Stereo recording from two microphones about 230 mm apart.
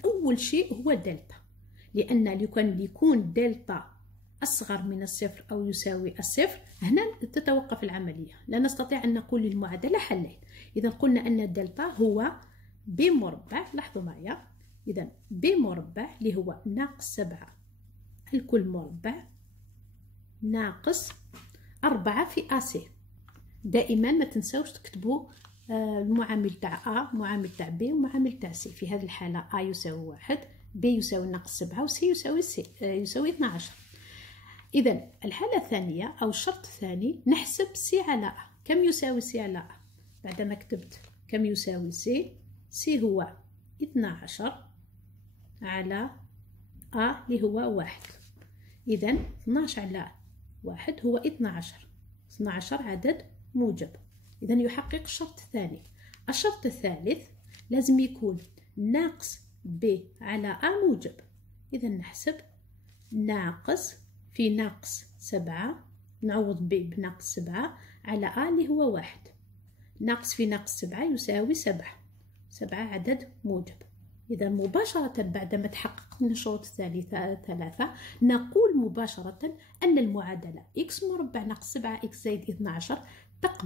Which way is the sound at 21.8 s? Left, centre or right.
Left.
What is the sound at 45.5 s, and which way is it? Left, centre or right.
A woman's voice, left.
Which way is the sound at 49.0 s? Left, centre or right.
Left.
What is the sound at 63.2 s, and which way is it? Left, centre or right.
A woman's voice, left.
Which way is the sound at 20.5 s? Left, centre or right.
Left.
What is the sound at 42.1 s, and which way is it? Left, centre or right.
A woman's voice, left.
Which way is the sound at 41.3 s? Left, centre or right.
Left.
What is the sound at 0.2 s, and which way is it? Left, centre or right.
A woman's voice, left.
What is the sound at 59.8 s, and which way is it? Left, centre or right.
A woman's voice, left.